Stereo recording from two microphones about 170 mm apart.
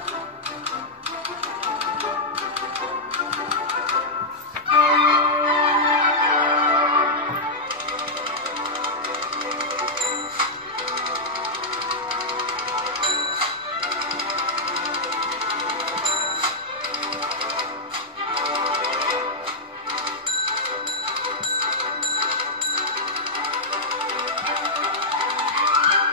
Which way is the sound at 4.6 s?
30° right (ahead or behind).